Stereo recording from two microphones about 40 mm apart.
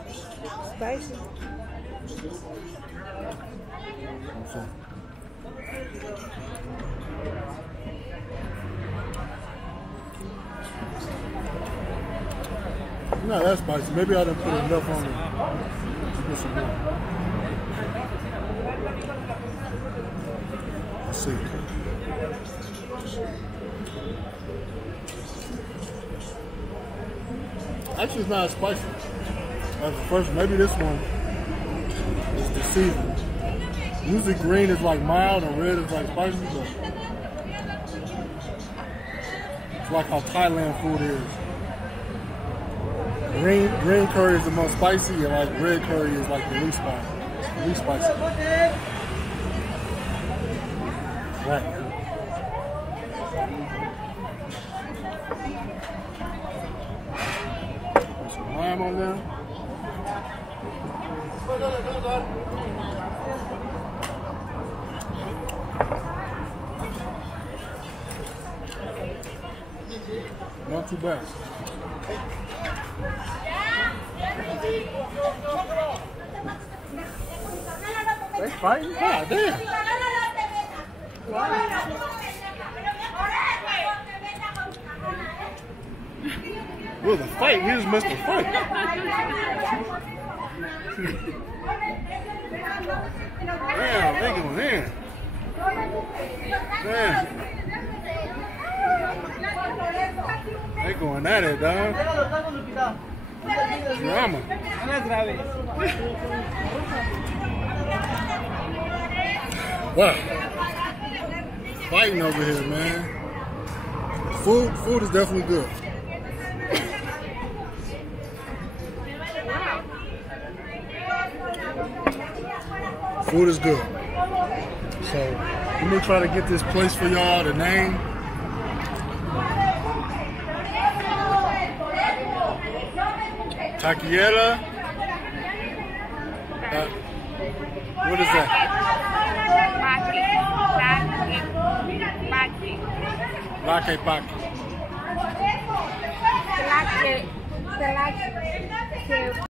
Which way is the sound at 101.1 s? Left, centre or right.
Right.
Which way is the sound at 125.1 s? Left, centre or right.
Centre.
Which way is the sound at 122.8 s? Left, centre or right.
Centre.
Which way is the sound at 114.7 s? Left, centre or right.
Right.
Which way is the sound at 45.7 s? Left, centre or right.
Centre.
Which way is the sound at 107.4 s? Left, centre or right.
Centre.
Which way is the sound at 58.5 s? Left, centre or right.
Centre.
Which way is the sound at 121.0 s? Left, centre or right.
Centre.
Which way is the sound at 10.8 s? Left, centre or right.
Centre.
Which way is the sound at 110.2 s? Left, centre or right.
Centre.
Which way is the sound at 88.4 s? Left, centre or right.
Centre.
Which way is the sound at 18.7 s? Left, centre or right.
Centre.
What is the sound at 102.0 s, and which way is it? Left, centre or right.
Speech, centre.